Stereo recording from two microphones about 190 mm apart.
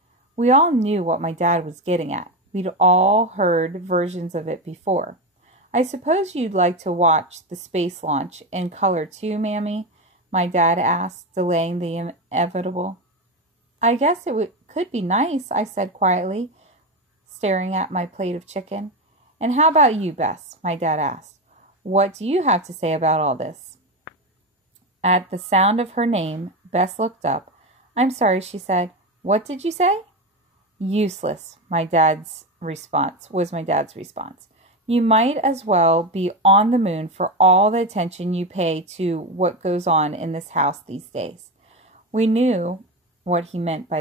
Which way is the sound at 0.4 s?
35° right (ahead or behind).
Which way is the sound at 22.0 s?
35° right (ahead or behind).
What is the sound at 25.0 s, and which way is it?
Speech, 35° right (ahead or behind).